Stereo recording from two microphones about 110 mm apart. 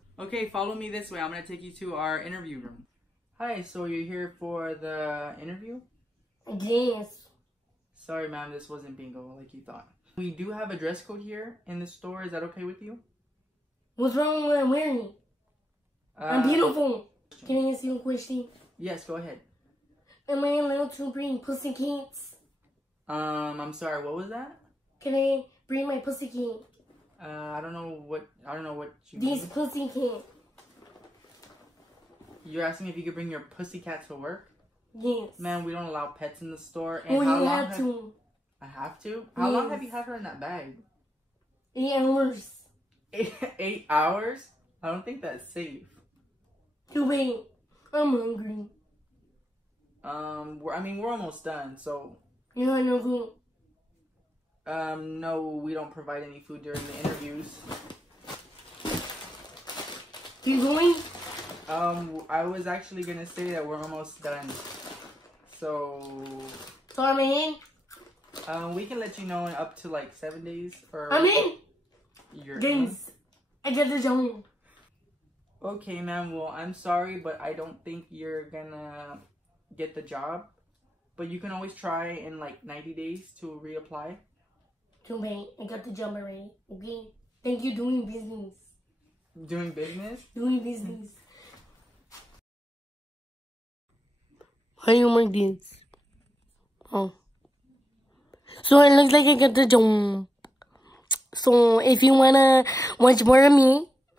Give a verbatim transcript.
Okay, follow me this way. I'm gonna take you to our interview room. Hi, so you're here for the interview? Yes. Sorry, ma'am, this wasn't bingo like you thought. We do have a dress code here in the store. Is that okay with you? What's wrong with what I'm wearing? Uh, I'm beautiful. Can I ask you a question? Yes, go ahead. Am I allowed to bring pussycats? Um, I'm sorry, what was that? Can I bring my pussycat? Uh, I don't know what, I don't know what you These mean. Pussycat. You're asking if you could bring your pussycat to work? Yes. Man, we don't allow pets in the store. And well, how you long have, have to. I have to? How yes. long have you had her in that bag? Eight hours. Eight, eight hours? I don't think that's safe. Wait, I'm hungry. Um, we're, I mean, we're almost done, so... You don't have no food? Um, no, we don't provide any food during the interviews. You going? Um, I was actually gonna say that we're almost done. So... So I'm in? Um, we can let you know in up to like seven days. Or I'm in! You're Games. in? I get the zone. Okay, ma'am, well, I'm sorry, but I don't think you're gonna get the job. But you can always try in like ninety days to reapply. Too late. I got the job already. Okay? Thank you doing business. Doing business? Doing business. Why you like this? Oh. So it looks like I got the job. So if you wanna watch more of me,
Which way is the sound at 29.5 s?
30° left (ahead or behind).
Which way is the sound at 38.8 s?
5° right (ahead or behind).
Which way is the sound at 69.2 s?
Centre (ahead or behind).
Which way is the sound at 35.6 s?
15° right (ahead or behind).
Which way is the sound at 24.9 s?
30° left (ahead or behind).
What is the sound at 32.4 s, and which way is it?
Speech, 5° right (ahead or behind).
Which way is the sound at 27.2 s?
5° right (ahead or behind).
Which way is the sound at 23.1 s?
15° right (ahead or behind).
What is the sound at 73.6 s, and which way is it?
A woman's voice, 35° left (ahead or behind).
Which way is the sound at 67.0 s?
30° left (ahead or behind).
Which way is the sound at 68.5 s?
10° right (ahead or behind).